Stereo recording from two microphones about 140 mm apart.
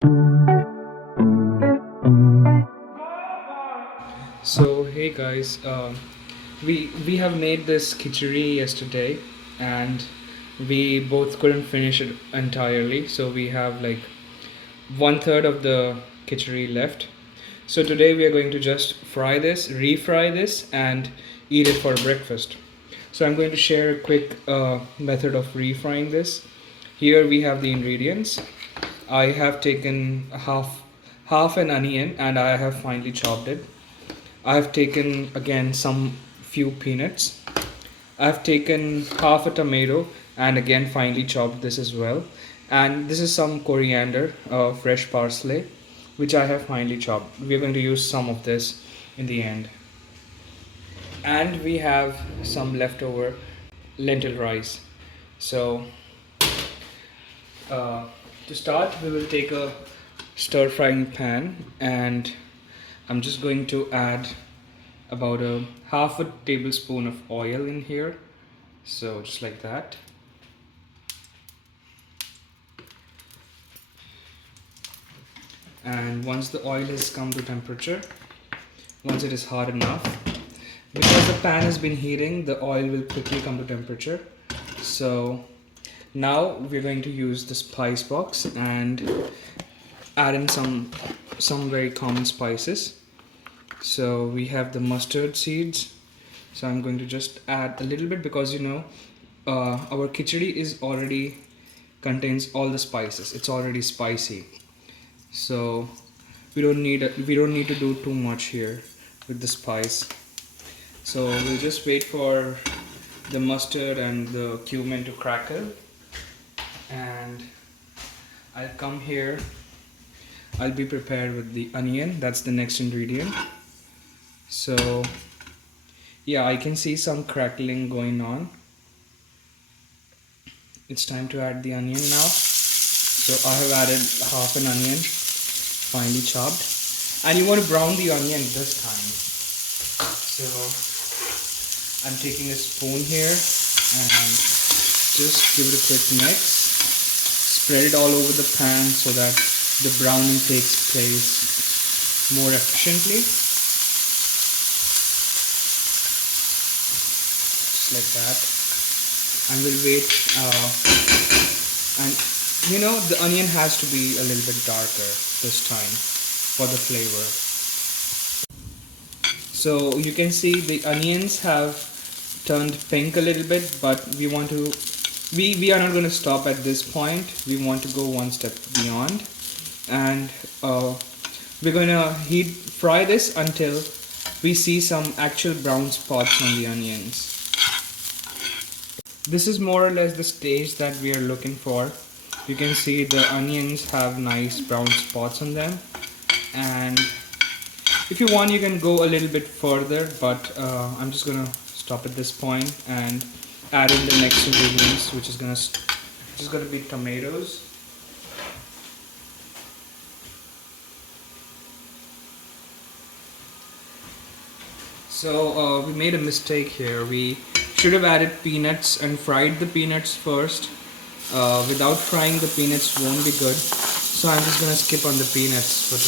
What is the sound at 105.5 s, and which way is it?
Speech, 35° left (ahead or behind).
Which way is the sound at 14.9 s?
35° left (ahead or behind).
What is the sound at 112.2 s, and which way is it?
Speech, 45° left (ahead or behind).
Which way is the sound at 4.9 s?
40° left (ahead or behind).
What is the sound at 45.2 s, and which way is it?
Speech, 30° left (ahead or behind).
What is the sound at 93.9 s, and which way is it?
Speech, 50° left (ahead or behind).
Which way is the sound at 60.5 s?
35° left (ahead or behind).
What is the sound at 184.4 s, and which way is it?
Stir, 45° left (ahead or behind).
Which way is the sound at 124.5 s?
35° left (ahead or behind).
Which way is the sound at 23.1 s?
40° left (ahead or behind).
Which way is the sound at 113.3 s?
50° left (ahead or behind).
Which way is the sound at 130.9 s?
45° left (ahead or behind).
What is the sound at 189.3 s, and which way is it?
Speech, 40° left (ahead or behind).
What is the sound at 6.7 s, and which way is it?
Speech, 35° left (ahead or behind).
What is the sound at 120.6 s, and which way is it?
Speech, 40° left (ahead or behind).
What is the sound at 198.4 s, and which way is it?
Stir, 50° left (ahead or behind).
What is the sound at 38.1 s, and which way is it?
A man's voice, 45° left (ahead or behind).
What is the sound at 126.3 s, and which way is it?
Speech, 45° left (ahead or behind).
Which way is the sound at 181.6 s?
40° left (ahead or behind).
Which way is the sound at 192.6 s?
45° left (ahead or behind).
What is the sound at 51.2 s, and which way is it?
Speech, 50° left (ahead or behind).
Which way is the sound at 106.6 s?
55° left (ahead or behind).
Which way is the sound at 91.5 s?
50° left (ahead or behind).